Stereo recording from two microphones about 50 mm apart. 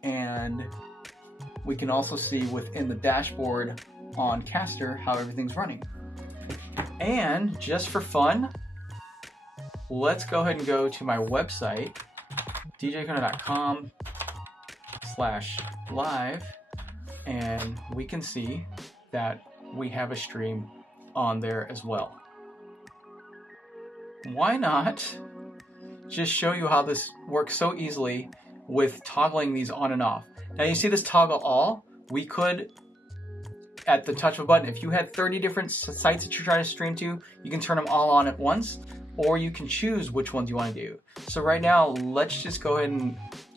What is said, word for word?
and we can also see within the dashboard on Caster how everything's running. And just for fun, let's go ahead and go to my website, d j kono dot com slash live, and we can see that we have a stream on there as well. Why not just show you how this works so easily with toggling these on and off. Now you see this toggle all? We could, at the touch of a button, if you had thirty different sites that you're trying to stream to, you can turn them all on at once, or you can choose which ones you want to do. So right now, let's just go ahead and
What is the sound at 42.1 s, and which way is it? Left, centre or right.
Speech, left.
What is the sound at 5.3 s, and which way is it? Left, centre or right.
Speech, left.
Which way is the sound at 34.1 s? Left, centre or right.
Left.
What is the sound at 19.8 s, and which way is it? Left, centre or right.
Speech, left.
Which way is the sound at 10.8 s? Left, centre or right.
Left.